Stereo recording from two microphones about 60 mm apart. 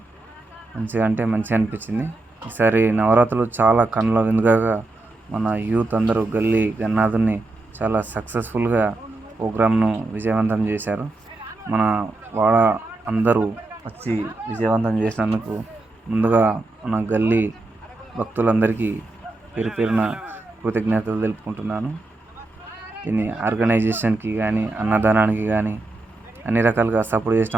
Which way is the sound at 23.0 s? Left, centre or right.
Right.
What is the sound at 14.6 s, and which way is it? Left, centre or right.
Speech, right.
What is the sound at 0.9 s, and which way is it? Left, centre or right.
Speech, right.